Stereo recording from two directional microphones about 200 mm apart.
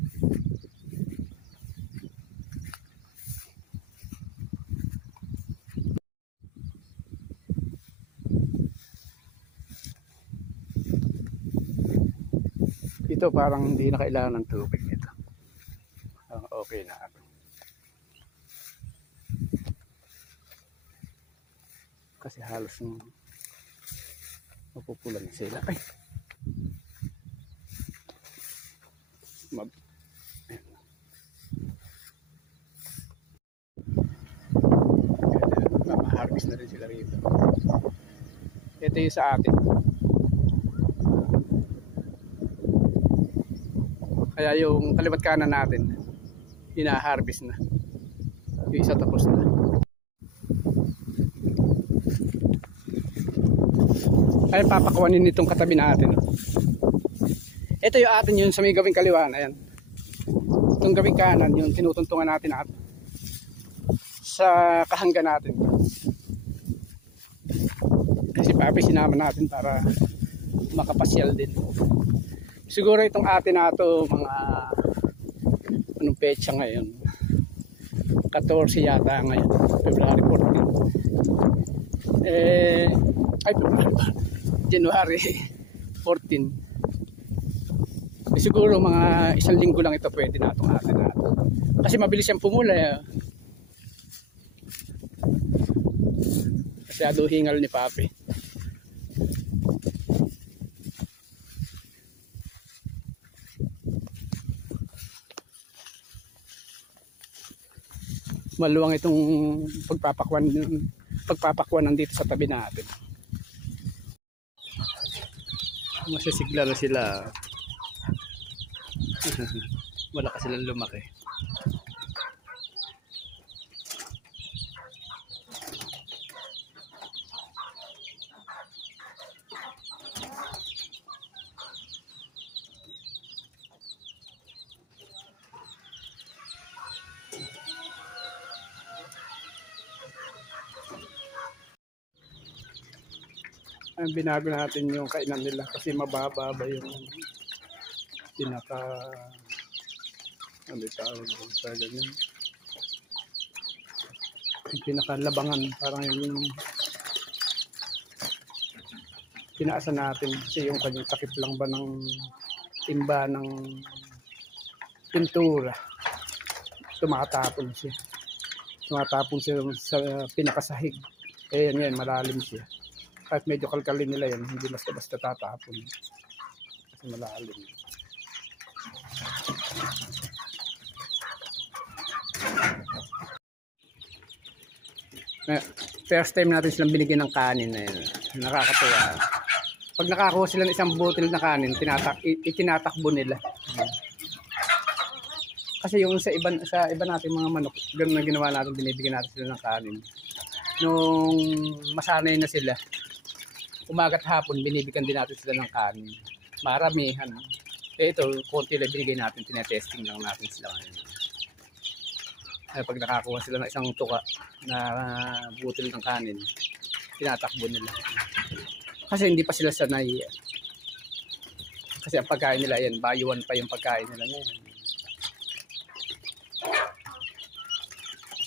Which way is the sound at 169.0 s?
10° right (ahead or behind).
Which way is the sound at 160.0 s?
15° right (ahead or behind).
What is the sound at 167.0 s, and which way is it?
Speech, 20° right (ahead or behind).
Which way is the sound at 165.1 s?
15° right (ahead or behind).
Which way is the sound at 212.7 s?
15° right (ahead or behind).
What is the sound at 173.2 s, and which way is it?
Speech, 15° right (ahead or behind).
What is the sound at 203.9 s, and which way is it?
Speech, 25° right (ahead or behind).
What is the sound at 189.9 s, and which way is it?
Speech, 10° right (ahead or behind).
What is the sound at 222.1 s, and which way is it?
Speech, 20° right (ahead or behind).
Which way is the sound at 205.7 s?
25° right (ahead or behind).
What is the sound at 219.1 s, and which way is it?
Speech, 15° right (ahead or behind).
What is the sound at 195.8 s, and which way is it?
Speech, 10° right (ahead or behind).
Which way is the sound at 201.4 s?
25° right (ahead or behind).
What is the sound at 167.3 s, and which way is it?
Speech, 10° right (ahead or behind).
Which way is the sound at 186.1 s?
10° right (ahead or behind).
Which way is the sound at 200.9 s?
15° right (ahead or behind).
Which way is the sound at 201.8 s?
15° right (ahead or behind).